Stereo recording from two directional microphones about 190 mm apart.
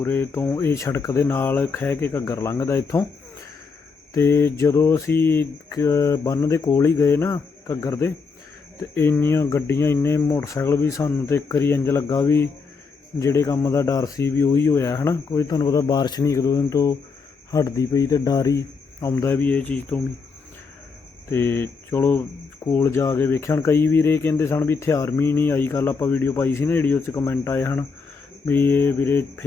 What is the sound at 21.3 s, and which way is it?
Speech, 10° left (ahead or behind).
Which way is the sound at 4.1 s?
15° left (ahead or behind).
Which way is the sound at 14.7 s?
15° left (ahead or behind).